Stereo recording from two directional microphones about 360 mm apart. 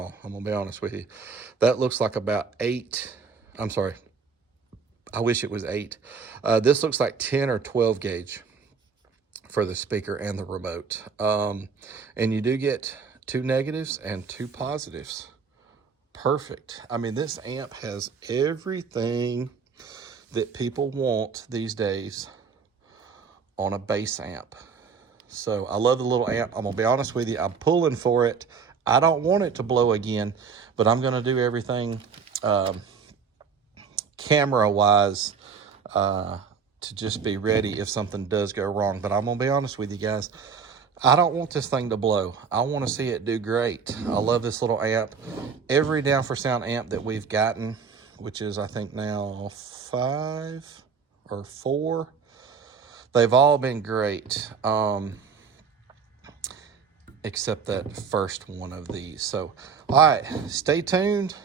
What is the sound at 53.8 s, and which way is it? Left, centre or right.
Speech, centre.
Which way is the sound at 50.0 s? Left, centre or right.
Right.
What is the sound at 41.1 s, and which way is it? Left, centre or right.
Speech, centre.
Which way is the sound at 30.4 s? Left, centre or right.
Right.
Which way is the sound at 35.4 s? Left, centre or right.
Centre.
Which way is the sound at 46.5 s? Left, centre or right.
Centre.